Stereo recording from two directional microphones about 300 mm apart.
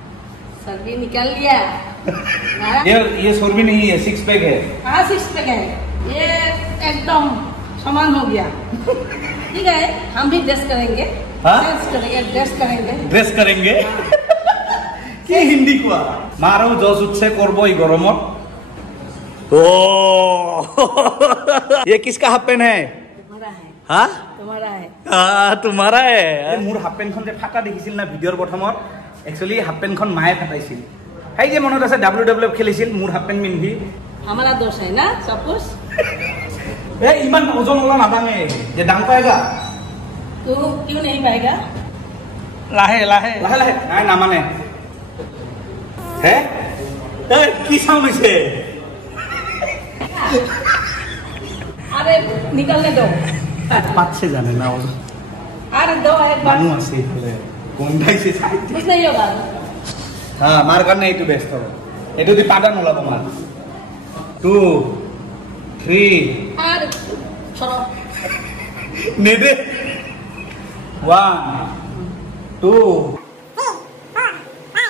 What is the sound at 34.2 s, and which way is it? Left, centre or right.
A woman's voice, centre.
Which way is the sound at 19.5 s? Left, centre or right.
Centre.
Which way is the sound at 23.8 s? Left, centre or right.
Centre.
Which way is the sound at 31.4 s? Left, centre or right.
Centre.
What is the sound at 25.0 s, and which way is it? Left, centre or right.
Speech, centre.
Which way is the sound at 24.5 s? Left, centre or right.
Centre.